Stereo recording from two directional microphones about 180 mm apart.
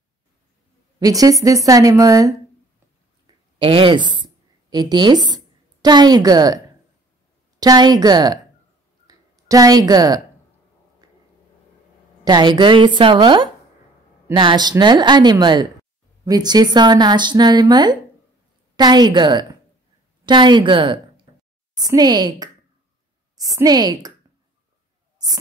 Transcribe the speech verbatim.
Which is this animal? Yes, it is tiger. Tiger. Tiger. Tiger is our national animal. Which is our national animal? Tiger. Tiger. Snake. Snake.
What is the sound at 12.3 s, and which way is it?
A woman's voice, 25° right (ahead or behind).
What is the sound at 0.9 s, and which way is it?
A woman's voice, 20° right (ahead or behind).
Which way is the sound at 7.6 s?
20° right (ahead or behind).